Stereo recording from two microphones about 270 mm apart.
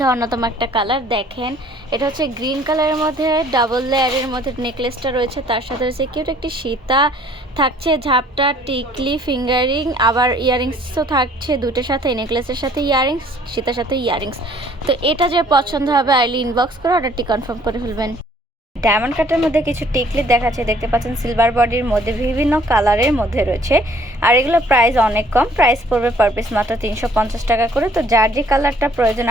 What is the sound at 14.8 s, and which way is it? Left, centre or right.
A woman's voice, centre.